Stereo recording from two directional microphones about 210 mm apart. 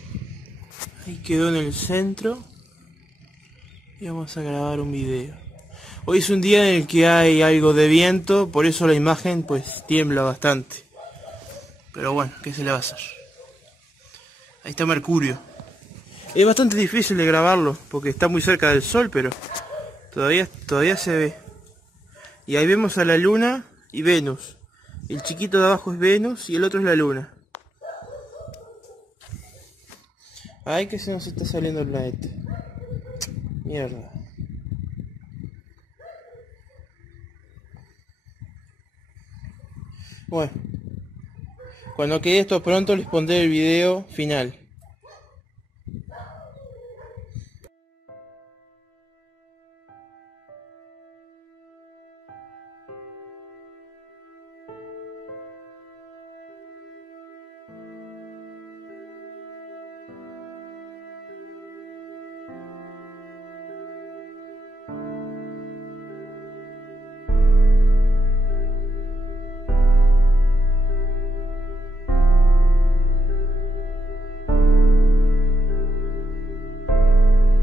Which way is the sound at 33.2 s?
15° left (ahead or behind).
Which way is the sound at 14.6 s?
10° left (ahead or behind).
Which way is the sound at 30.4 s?
Centre (ahead or behind).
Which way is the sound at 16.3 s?
30° left (ahead or behind).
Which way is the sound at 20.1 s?
5° left (ahead or behind).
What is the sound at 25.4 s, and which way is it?
Speech, 5° left (ahead or behind).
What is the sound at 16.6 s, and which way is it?
Speech, 10° left (ahead or behind).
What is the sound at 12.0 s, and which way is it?
Speech, centre (ahead or behind).